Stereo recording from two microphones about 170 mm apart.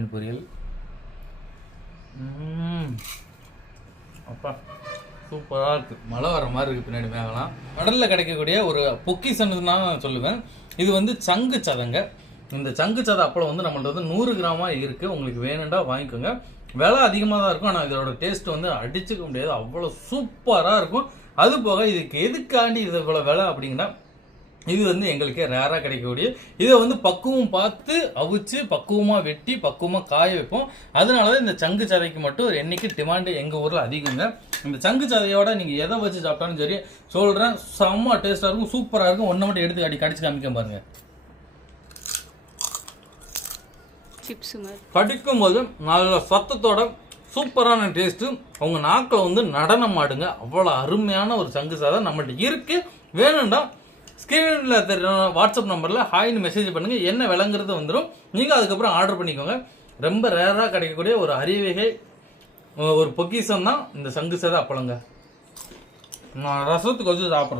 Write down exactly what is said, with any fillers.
பொரியல். அப்பா சூப்பராக இருக்குது. மழை வர மாதிரி இருக்குது பின்னாடி மேகலாம். கடலில் கிடைக்கக்கூடிய ஒரு பொக்கிஷன்னு நான் சொல்லுவேன். இது வந்து சங்கு சதைங்க. இந்த சங்கு சதை அப்பளம் வந்து நம்மள்ட்ட வந்து நூறு கிராமாக இருக்குது. உங்களுக்கு வேணுண்டா வாங்கிக்கோங்க. விலை அதிகமாக தான் இருக்கும், ஆனால் இதோட டேஸ்ட் வந்து அடிச்சுக்க முடியாது, அவ்வளோ சூப்பராக இருக்கும். அது போக இதுக்கு எதுக்காண்டி இது இவ்வளோ விலை அப்படிங்கன்னா, இது வந்து எங்களுக்கே ரேராக கிடைக்கக்கூடிய, இதை வந்து பக்குவம் பார்த்து அவிச்சு பக்குவமாக வெட்டி பக்குவமாக காய வைப்போம். அதனால தான் இந்த சங்கு சதைக்கு மட்டும் ஒரு என்னைக்கு டிமாண்டு எங்கள் ஊரில் அதிகங்க. இந்த சங்கு சதையோட நீங்கள் எதை வச்சு சாப்பிட்டாலும் சரி சொல்கிறேன், செம்ம டேஸ்ட்டாக இருக்கும், சூப்பராக இருக்கும். ஒன்றை மட்டும் எடுத்து அடி கடிச்சு காமிக்க பாருங்க. கடிக்கும் போது நல்ல சத்தத்தோட சூப்பரான டேஸ்ட்டு. அவங்க நாக்கில் வந்து நடனம் ஆடுங்க. அவ்வளோ அருமையான ஒரு சங்கு சாதை நம்மள்ட்ட இருக்கு. வேணும்டா ஸ்க்ரீனில் தெரிய வாட்ஸ்அப் நம்பரில் ஹாய்னு மெசேஜ் பண்ணுங்கள், என்ன விளங்குறது வந்துடும். நீங்கள் அதுக்கப்புறம் ஆர்டர் பண்ணிக்கோங்க. ரொம்ப ரேராக கிடைக்கக்கூடிய ஒரு அரியவகை ஒரு பொக்கிஷம் தான் இந்த சங்கு சாதை அப்பளங்க. நான் ரசத்துக்கு வச்சு சாப்பிட்றேன்.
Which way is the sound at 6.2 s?
Centre (ahead or behind).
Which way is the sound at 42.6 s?
15° left (ahead or behind).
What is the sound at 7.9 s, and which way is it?
Speech, 45° left (ahead or behind).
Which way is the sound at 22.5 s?
15° left (ahead or behind).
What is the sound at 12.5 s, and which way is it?
Speech, 15° left (ahead or behind).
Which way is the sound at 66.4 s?
5° left (ahead or behind).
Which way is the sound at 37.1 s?
15° left (ahead or behind).